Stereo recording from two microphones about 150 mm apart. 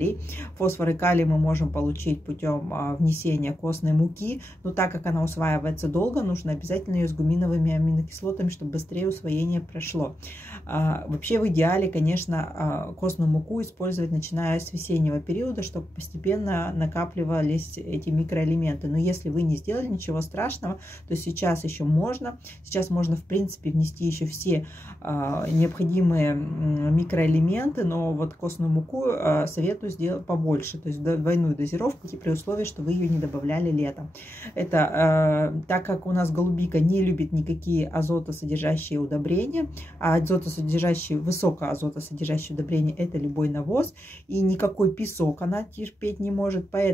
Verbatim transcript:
Фосфор и калий мы можем получить путем внесения костной муки, но так как она усваивается долго, нужно обязательно ее с гуминовыми аминокислотами, чтобы быстрее усвоение прошло. Вообще в идеале, конечно, костную муку использовать начиная с весеннего периода, чтобы постепенно накапливались эти микроэлементы. Но если вы не сделали ничего страшного, то сейчас еще можно. Сейчас можно, в принципе, внести еще все необходимые микроэлементы, но вот костную муку советую сделать побольше, то есть двойную дозировку, при условии, что вы ее не добавляли летом. Это э, так как у нас голубика не любит никакие азотосодержащие удобрения, а азотосодержащие, высокоазотосодержащие удобрения — это любой навоз, и никакой песок она терпеть не может, поэтому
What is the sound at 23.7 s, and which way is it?
Speech, 15° left (ahead or behind).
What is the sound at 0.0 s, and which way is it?
Speech, 15° left (ahead or behind).